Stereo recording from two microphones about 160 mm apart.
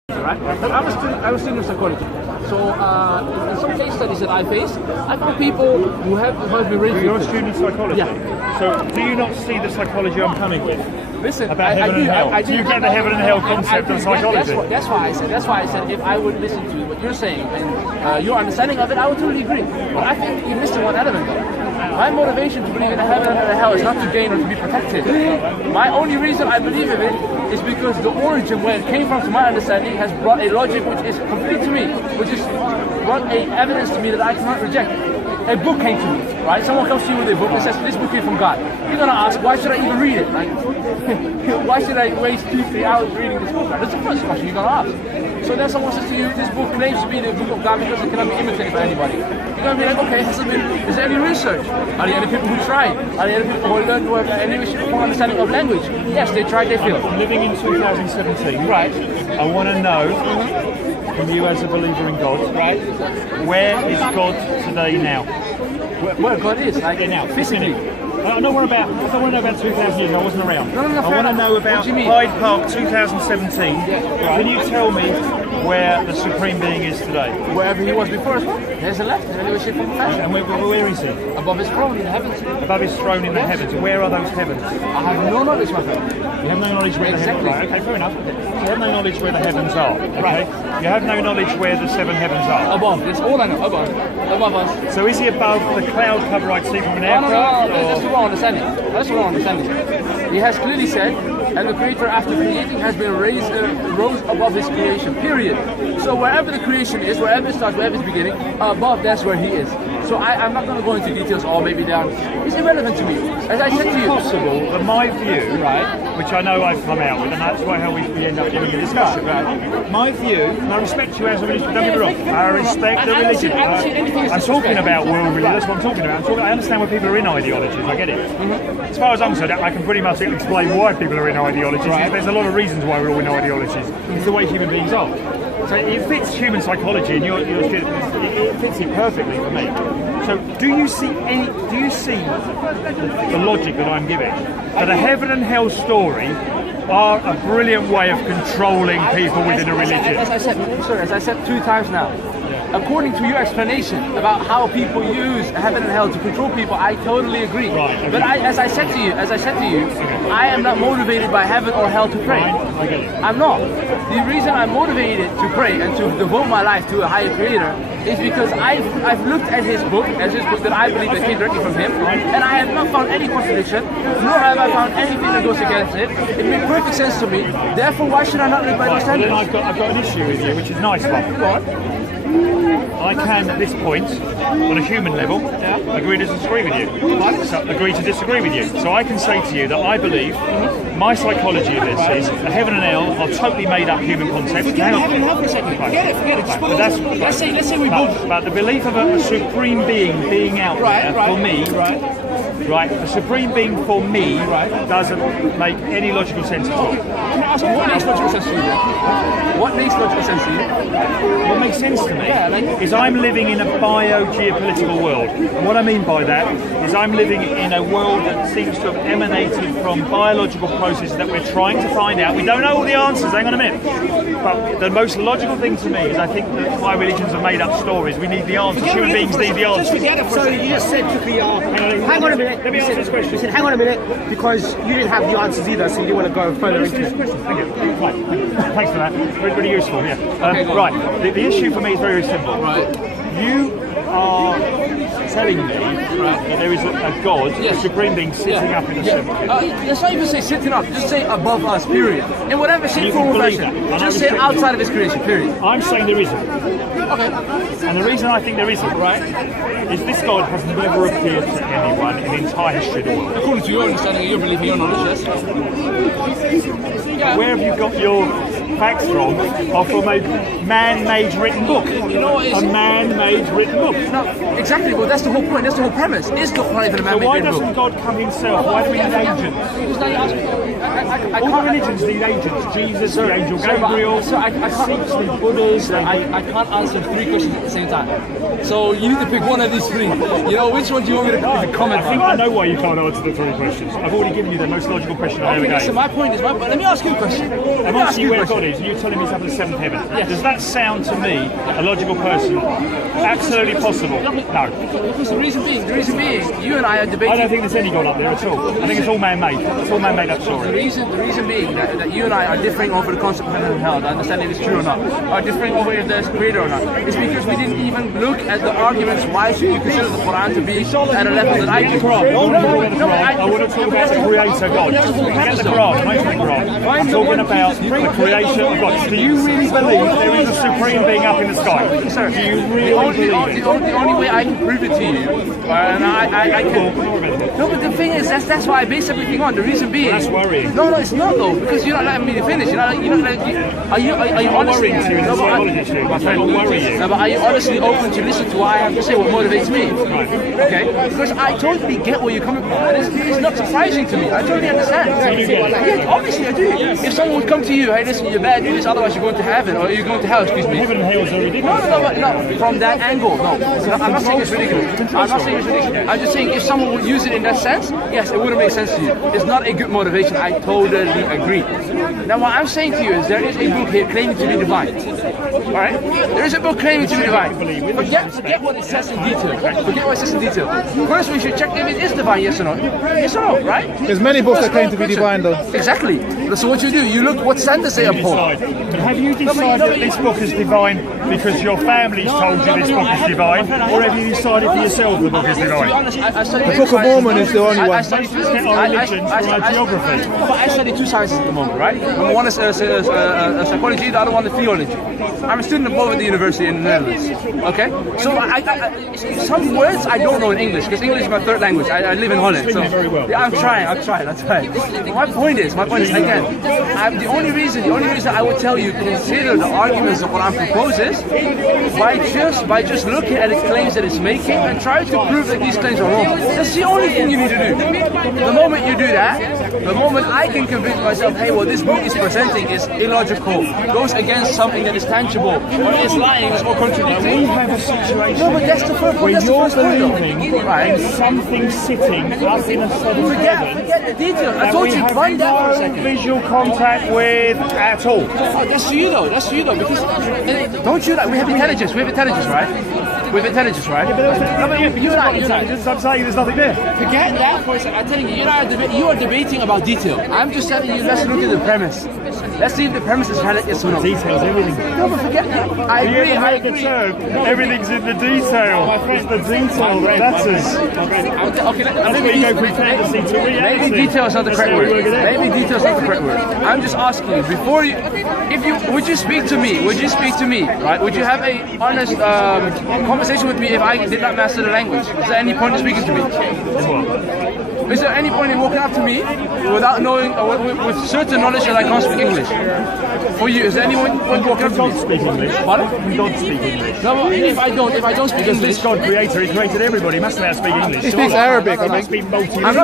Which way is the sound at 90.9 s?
5° left (ahead or behind).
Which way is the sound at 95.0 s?
20° left (ahead or behind).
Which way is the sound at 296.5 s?
40° right (ahead or behind).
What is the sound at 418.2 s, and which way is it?
Speech, 15° right (ahead or behind).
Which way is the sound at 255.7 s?
40° left (ahead or behind).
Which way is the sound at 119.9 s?
30° left (ahead or behind).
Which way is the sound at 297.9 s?
15° right (ahead or behind).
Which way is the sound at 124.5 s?
15° left (ahead or behind).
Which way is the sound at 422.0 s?
10° right (ahead or behind).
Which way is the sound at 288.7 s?
35° right (ahead or behind).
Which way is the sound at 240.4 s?
5° left (ahead or behind).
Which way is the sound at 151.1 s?
15° right (ahead or behind).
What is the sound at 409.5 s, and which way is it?
Speech, 10° right (ahead or behind).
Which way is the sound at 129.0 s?
Centre (ahead or behind).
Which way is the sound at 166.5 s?
15° right (ahead or behind).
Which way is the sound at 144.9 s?
15° left (ahead or behind).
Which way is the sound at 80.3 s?
30° left (ahead or behind).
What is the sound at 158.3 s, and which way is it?
Speech, 15° right (ahead or behind).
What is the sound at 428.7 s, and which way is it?
Speech, 15° right (ahead or behind).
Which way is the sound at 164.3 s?
10° right (ahead or behind).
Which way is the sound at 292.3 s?
40° left (ahead or behind).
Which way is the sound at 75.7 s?
5° left (ahead or behind).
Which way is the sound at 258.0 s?
20° left (ahead or behind).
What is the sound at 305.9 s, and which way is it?
Speech, 10° right (ahead or behind).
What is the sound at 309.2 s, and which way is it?
Speech, 10° left (ahead or behind).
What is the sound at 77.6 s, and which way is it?
Speech, 20° right (ahead or behind).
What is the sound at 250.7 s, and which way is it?
Speech, 15° right (ahead or behind).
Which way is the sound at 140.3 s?
15° left (ahead or behind).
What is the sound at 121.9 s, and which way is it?
Speech, 20° left (ahead or behind).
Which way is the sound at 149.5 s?
45° right (ahead or behind).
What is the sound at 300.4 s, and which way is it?
Speech, 5° left (ahead or behind).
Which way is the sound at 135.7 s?
25° left (ahead or behind).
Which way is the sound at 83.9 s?
15° left (ahead or behind).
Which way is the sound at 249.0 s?
35° right (ahead or behind).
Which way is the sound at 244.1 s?
20° left (ahead or behind).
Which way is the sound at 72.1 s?
5° left (ahead or behind).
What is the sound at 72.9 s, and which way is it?
Speech, 15° left (ahead or behind).